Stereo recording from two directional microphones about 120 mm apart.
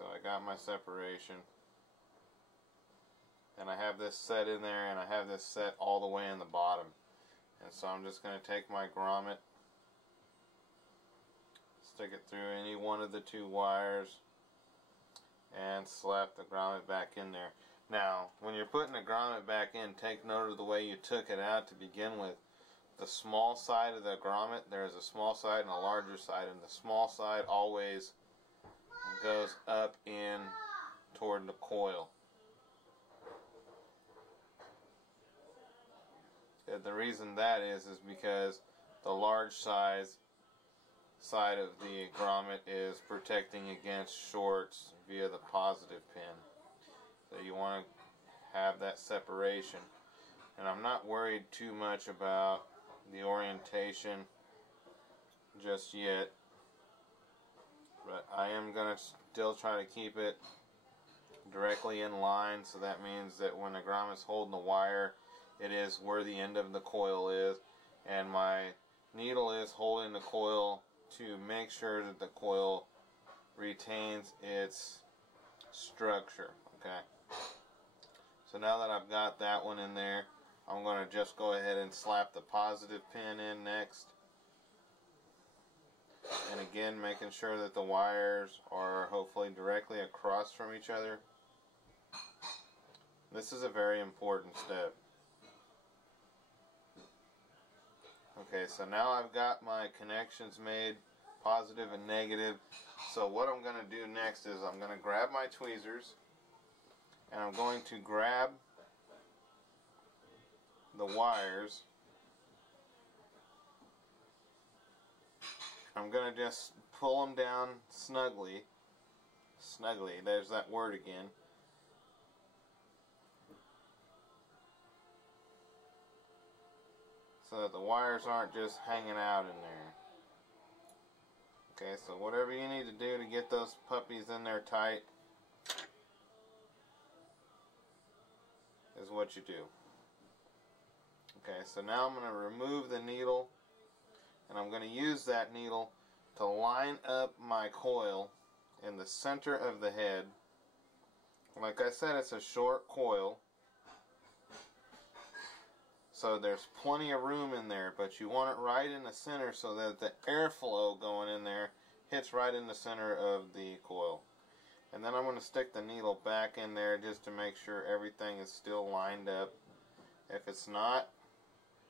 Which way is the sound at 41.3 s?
10° right (ahead or behind).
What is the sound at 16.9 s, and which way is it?
Speech, 45° right (ahead or behind).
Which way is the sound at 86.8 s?
10° right (ahead or behind).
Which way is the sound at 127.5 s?
10° right (ahead or behind).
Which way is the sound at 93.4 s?
10° right (ahead or behind).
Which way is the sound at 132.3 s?
10° right (ahead or behind).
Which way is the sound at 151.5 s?
5° right (ahead or behind).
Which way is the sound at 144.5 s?
5° right (ahead or behind).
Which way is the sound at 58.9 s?
10° right (ahead or behind).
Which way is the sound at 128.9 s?
15° right (ahead or behind).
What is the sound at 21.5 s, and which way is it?
Speech, 10° right (ahead or behind).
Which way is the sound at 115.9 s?
5° right (ahead or behind).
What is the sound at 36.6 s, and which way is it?
Speech, 10° right (ahead or behind).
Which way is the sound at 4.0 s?
10° right (ahead or behind).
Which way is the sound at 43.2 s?
10° right (ahead or behind).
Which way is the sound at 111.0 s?
15° right (ahead or behind).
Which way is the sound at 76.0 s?
10° right (ahead or behind).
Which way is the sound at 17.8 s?
20° right (ahead or behind).